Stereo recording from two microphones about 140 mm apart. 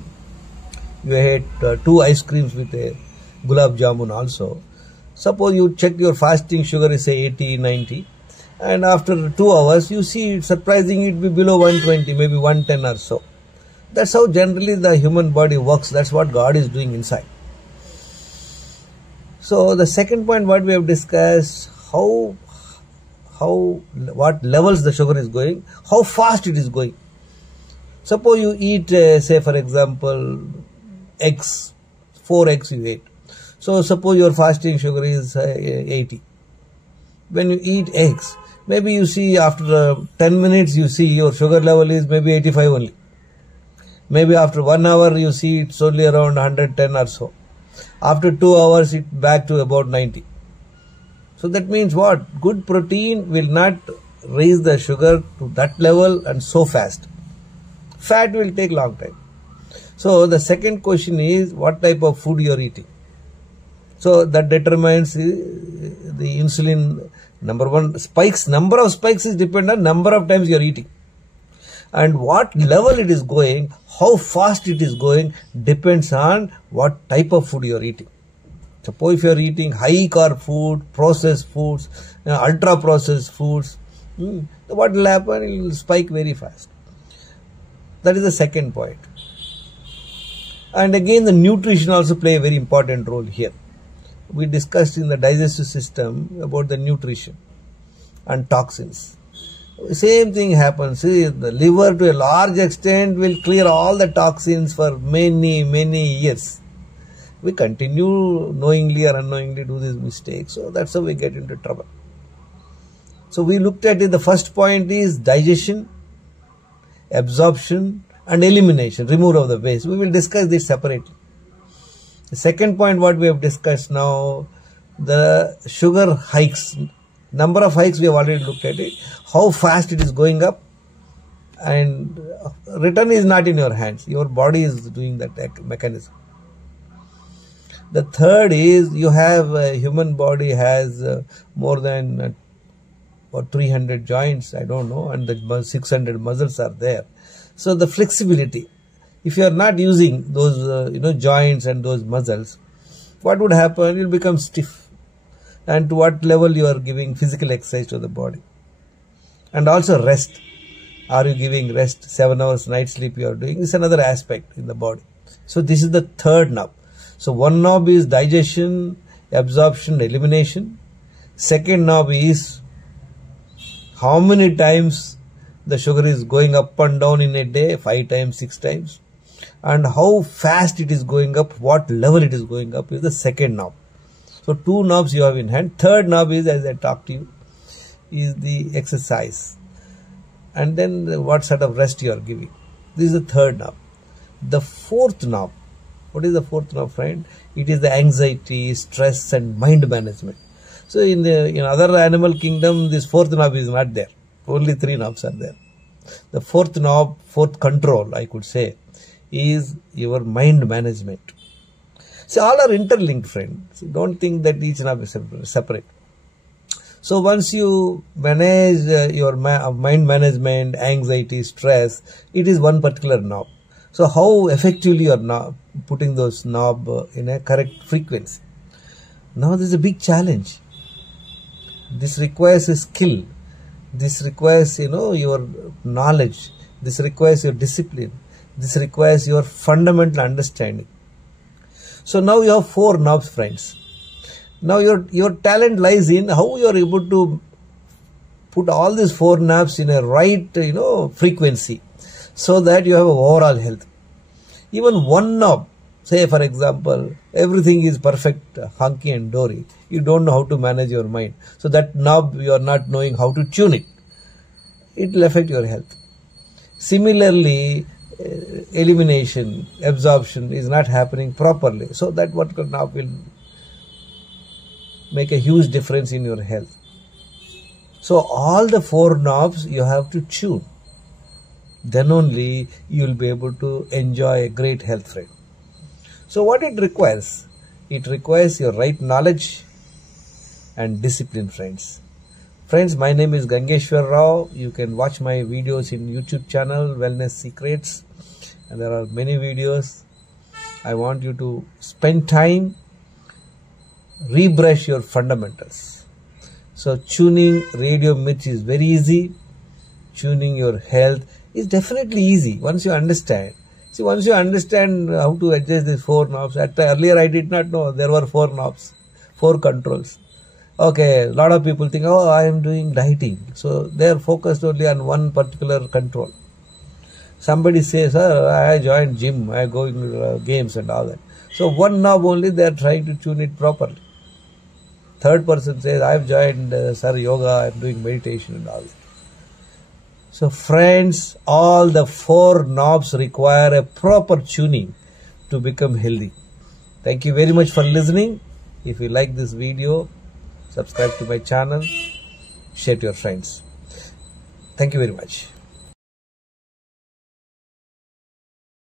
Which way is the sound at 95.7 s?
25° left (ahead or behind).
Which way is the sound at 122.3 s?
25° left (ahead or behind).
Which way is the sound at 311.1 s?
25° left (ahead or behind).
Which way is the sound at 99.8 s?
25° left (ahead or behind).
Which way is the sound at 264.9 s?
25° left (ahead or behind).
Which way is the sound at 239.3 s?
30° left (ahead or behind).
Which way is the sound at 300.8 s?
25° left (ahead or behind).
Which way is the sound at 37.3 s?
25° left (ahead or behind).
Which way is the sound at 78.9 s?
25° left (ahead or behind).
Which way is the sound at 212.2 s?
25° left (ahead or behind).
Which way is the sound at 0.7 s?
25° left (ahead or behind).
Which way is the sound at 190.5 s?
25° left (ahead or behind).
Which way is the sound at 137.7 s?
25° left (ahead or behind).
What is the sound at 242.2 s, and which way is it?
A man's voice, 25° left (ahead or behind).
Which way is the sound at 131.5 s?
30° left (ahead or behind).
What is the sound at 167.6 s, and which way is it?
A man's voice, 25° left (ahead or behind).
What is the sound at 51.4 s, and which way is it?
A man's voice, 25° left (ahead or behind).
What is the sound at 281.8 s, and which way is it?
Speech, 25° left (ahead or behind).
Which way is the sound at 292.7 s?
25° left (ahead or behind).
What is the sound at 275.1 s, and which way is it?
Speech, 25° left (ahead or behind).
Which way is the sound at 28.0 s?
25° left (ahead or behind).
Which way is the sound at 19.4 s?
25° left (ahead or behind).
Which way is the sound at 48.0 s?
25° left (ahead or behind).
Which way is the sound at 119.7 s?
25° left (ahead or behind).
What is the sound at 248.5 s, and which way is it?
A man's voice, 25° left (ahead or behind).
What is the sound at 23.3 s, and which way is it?
Speech, 20° left (ahead or behind).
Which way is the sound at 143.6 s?
25° left (ahead or behind).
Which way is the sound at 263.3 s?
25° left (ahead or behind).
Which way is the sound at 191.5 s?
25° left (ahead or behind).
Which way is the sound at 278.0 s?
20° left (ahead or behind).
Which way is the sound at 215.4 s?
25° left (ahead or behind).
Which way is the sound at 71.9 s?
20° left (ahead or behind).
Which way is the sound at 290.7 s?
25° left (ahead or behind).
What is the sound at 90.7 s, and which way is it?
A man's voice, 25° left (ahead or behind).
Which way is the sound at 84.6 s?
25° left (ahead or behind).